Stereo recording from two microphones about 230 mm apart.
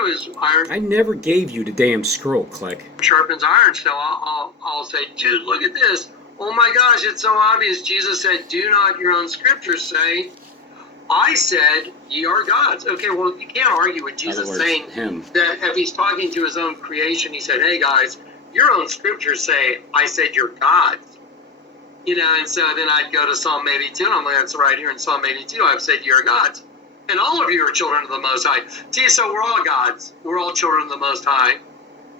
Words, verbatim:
is iron. I never gave you the damn scroll, Click. Sharpens iron, so I'll, I'll, I'll say, dude, look at this. Oh my gosh, it's so obvious. Jesus said, do not your own scriptures say, I said, ye are gods. Okay, well, you can't argue with Jesus words, saying him. That if he's talking to his own creation, he said, hey guys, your own scriptures say, I said you're gods. You know, and so then I'd go to Psalm eighty-two, and I'm like, that's right here in Psalm eighty-two, I've said you're gods. And all of you are children of the Most High. See, so we're all gods. We're all children of the Most High.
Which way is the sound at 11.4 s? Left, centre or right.
Left.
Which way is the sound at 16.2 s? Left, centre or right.
Left.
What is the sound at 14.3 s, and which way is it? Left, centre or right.
Speech, centre.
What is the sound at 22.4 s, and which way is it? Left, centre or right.
Speech, centre.